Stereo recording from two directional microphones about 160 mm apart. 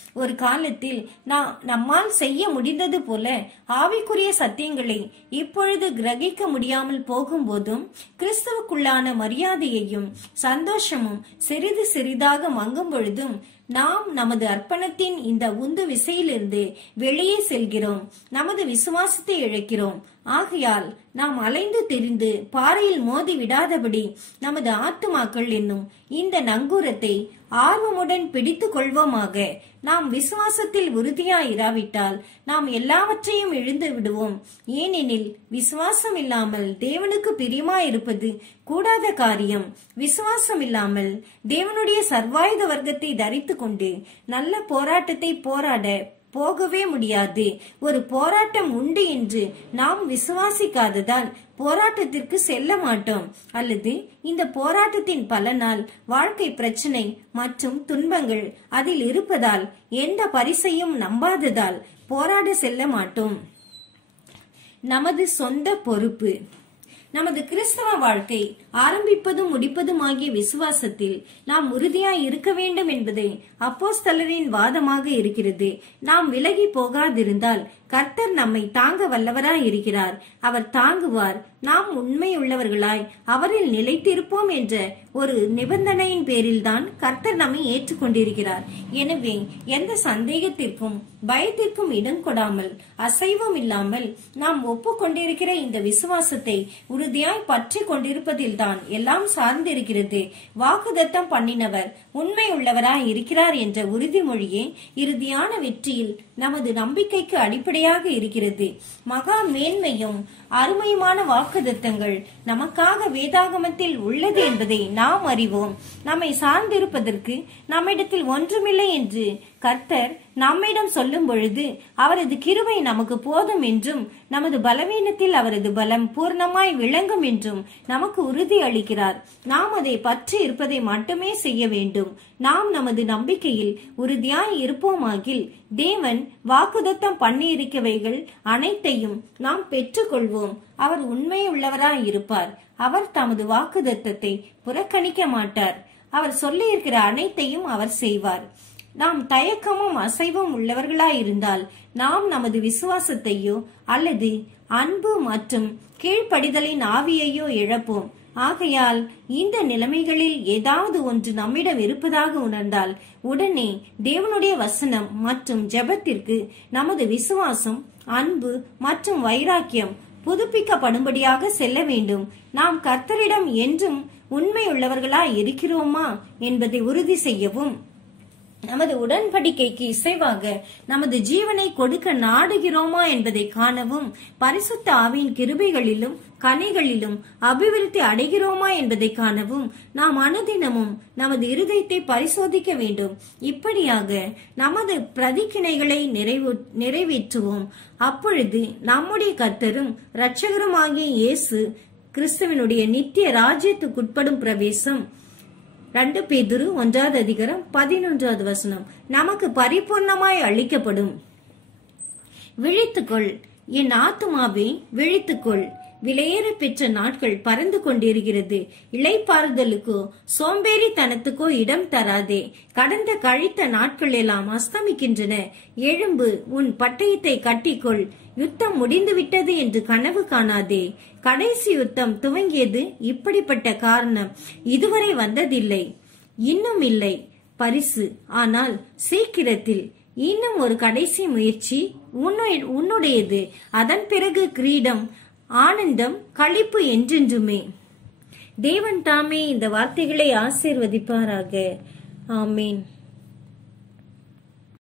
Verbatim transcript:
ஒரு காலத்தில் நாம் நம்மால் செய்ய முடிந்தது போல ஆவிக்குரிய சத்தியங்களை இப்பொழுது கிரகிக்க முடியாமல் போகும்போதும் கிறிஸ்துவுக்குள்ளான மரியாதையையும் சந்தோஷமும் சிறிது சிறிதாக மங்கும் பொழுதும் நாம் நமது அர்ப்பணத்தின் இந்த உந்து விசையிலிருந்து வெளியே செல்கிறோம், நமது விசுவாசத்தை இழக்கிறோம். ஆகையால் நாம் அலைந்து திரிந்து பாறையில் மோதி விடாதபடி நமது ஆத்துமாக்கள் என்னும் இந்த நங்கூரத்தை ஆர்வமுடன் பிடித்துக் கொள்வோமாக. நாம் விசுவாசத்தில் உறுதியாயிராவிட்டால் நாம் எல்லாவற்றையும் இழந்து விடுவோம். ஏனெனில் விசுவாசம் இல்லாமல் தேவனுக்கு பிரியமாயிருப்பது கூடாத காரியம். விசுவாசம் இல்லாமல் தேவனுடைய சர்வாயுத வர்க்கத்தை தரித்து கொண்டு நல்ல போராட்டத்தை போராட போகவே முடியாது. ஒரு போராட்டம் உண்டு என்று நாம் விசுவாசிக்காததால் போராட்டத்திற்கு செல்ல மாட்டோம். அல்லது இந்த போராட்டத்தின் பலனால் வாழ்க்கை பிரச்சனை மற்றும் துன்பங்கள் அதில் இருப்பதால் எந்த பரிசையும் நம்பாததால் போராட செல்ல மாட்டோம். நமது சொந்த பொறுப்பு. நமது கிறிஸ்தவ வாழ்க்கை ஆரம்பிப்பதும் முடிப்பதும் ஆகிய விசுவாசத்தில் நாம் உறுதியாய் இருக்க வேண்டும் என்பதே அப்போஸ்தலரின் வாதமாக இருக்கிறது. நாம் விலகி போகாதிருந்தால் கர்த்தர் நம்மை தாங்க வல்லவராய் இருக்கிறார். அவர் தாங்குவார். நாம் உண்மையுள்ளவர்களாய் அவரில் நிலைத்திருப்போம் என்ற ஒரு நிபந்தனையின் பேரில் தான் கர்த்தர் நம்மை ஏற்றுக்கொண்டிருக்கிறார். எனவே எந்த சந்தேகத்திற்கும் பயத்திற்கும் இடம் கொடாமல் அசைவம் இல்லாமல் நாம் ஒப்புக்கொண்டிருக்கிற இந்த விசுவாசத்தை உறுதியாய் பற்றி கொண்டிருப்பதில் தான் எல்லாம் சார்ந்திருக்கிறது. வாக்குதத்தம் பண்ணினவர் உண்மை உள்ளவராய் இருக்கிறார் என்ற உறுதிமொழியே இறுதியான வெற்றியில் நமது நம்பிக்கைக்கு அடிப்படையாக இருக்கிறது. மகா மேன்மையும் அருமையுமான வாக்குதத்தங்கள் நமக்காக வேதாகமத்தில் உள்ளது என்பதை நாம் அறிவோம். நம்மை சார்ந்திருப்பதற்கு நம்மிடத்தில் ஒன்றுமில்லை என்று கர்த்தர் நம்மிடம் சொல்லும் பொழுது அவரது கிருபை நமக்கு போதும் என்றும் நமது பலவீனத்தில் அவரது பலம் பூர்ணமாய் விளங்கும் என்றும் நமக்கு உறுதி அளிக்கிறார். நாம் அதை பற்றி இருப்பதை மட்டுமே செய்ய வேண்டும். நாம் நமது நம்பிக்கையில் உறுதியாய் இருப்போமாகில் தேவன் வாக்குதத்தம் பண்ணியிருக்கவைகள் அனைத்தையும் நாம் பெற்றுக்கொள்வோம். அவர் உண்மையுள்ளவராய் இருப்பார். அவர் தமது வாக்குதத்தத்தை புறக்கணிக்க மாட்டார். அவர் சொல்லி இருக்கிற அனைத்தையும் அவர் செய்வார். நாம் தயக்கமும் அசைவும் உள்ளவர்களாயிருந்தால் நாம் நமது விசுவாசத்தையோ அல்லது அன்பு மற்றும் கீழ்ப்படிதலின் ஆவியையோ இழப்போம். ஆகையால் இந்த நிலைமைகளில் ஏதாவது ஒன்று நம்மிடம் இருப்பதாக உணர்ந்தால் உடனே தேவனுடைய வசனம் மற்றும் ஜெபத்திற்கு நமது விசுவாசம், அன்பு மற்றும் வைராக்கியம் புதுப்பிக்கப்படும்படியாக செல்ல வேண்டும். நாம் கர்த்தரிடம் என்றும் உண்மை உள்ளவர்களாய் இருக்கிறோமா என்பதை உறுதி செய்யவும் நமது உடன்படிக்கைக்கு இசைவாக நமது ஜீவனை கொடுக்க நாடுகிறோமா என்பதை காணவும் பரிசுத்த ஆவியின் கிருபைகளிலும் கனிகளிலும் அபிவிருத்தி அடைகிறோமா என்பதை காணவும் நாம் அனுதினமும் நமது இருதயத்தை பரிசோதிக்க வேண்டும். இப்படியாக நமது பிரதிக்கினைகளை நிறைவு நிறைவேற்றுவோம். அப்பொழுது நம்முடைய கர்த்தரும் இரட்சகருமாகிய இயேசு கிறிஸ்துவினுடைய நித்திய ராஜ்யத்துக்குட்படும் பிரவேசம் ரெண்டு பேதுரு ஒன்றாவது அதிகாரம் பதினொன்றாவது வசனம் நமக்கு பரிபூர்ணமாய் அளிக்கப்படும். விழித்துக்கொள் என் ஆத்துமாவே, விழித்துக்கொள். விலையேற பெற்ற நாட்கள் பறந்து கொண்டிருக்கிறது. இளைப்பாறுதலுக்கோ சோம்பேறித்தனத்துக்கோ இடம் தராதே. கடந்த கழித்த நாட்கள் எல்லாம் அஸ்தமிக்கின்றன. எழும்பு, உன் பட்டயத்தை கட்டிக்கொள். யுத்தம் முடிந்துவிட்டது என்று கனவு காணாதே. கடைசி யுத்தம் துவங்கியது. இப்படிப்பட்ட காரணம் இதுவரை வந்ததில்லை, இன்னும் இல்லை பரிசு. ஆனால் சீக்கிரத்தில் இன்னும் ஒரு கடைசி முயற்சி உன்னுடையது. அதன் பிறகு கிரீடம், ஆனந்தம், களிப்பு என்றென்றுமே. தேவன் தாமே இந்த வார்த்தைகளை ஆசீர்வதிப்பாராக. ஆமீன்.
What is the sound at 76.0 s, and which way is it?
A woman's voice, 15° left (ahead or behind).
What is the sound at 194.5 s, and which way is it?
A woman's voice, 20° left (ahead or behind).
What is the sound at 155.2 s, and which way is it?
A woman's voice, 15° left (ahead or behind).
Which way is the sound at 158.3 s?
20° left (ahead or behind).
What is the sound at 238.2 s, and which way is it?
Speech, 20° left (ahead or behind).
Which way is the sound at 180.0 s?
25° left (ahead or behind).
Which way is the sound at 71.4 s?
25° left (ahead or behind).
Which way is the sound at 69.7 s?
30° left (ahead or behind).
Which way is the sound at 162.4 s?
20° left (ahead or behind).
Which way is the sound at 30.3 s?
30° left (ahead or behind).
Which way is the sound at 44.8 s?
15° left (ahead or behind).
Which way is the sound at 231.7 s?
15° left (ahead or behind).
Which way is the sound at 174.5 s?
15° left (ahead or behind).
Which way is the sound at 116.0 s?
5° left (ahead or behind).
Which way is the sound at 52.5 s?
20° left (ahead or behind).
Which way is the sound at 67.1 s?
30° left (ahead or behind).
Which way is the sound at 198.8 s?
15° left (ahead or behind).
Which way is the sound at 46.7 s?
15° left (ahead or behind).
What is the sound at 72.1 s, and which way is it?
A woman's voice, 15° left (ahead or behind).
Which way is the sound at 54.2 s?
15° left (ahead or behind).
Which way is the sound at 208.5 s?
20° left (ahead or behind).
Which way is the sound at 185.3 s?
15° left (ahead or behind).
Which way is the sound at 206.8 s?
20° left (ahead or behind).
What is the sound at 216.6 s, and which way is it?
A woman's voice, 25° left (ahead or behind).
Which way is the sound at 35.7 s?
20° left (ahead or behind).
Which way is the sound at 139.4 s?
20° left (ahead or behind).